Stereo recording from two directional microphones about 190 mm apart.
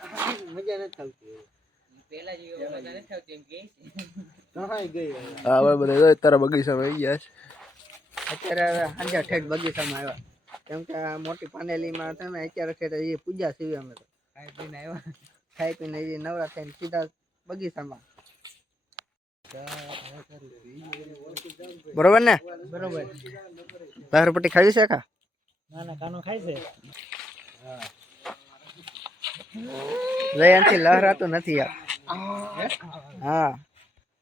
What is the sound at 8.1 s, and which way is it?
Speech, centre (ahead or behind).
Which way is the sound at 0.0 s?
10° right (ahead or behind).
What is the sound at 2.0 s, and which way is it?
Speech, 60° right (ahead or behind).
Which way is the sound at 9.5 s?
25° right (ahead or behind).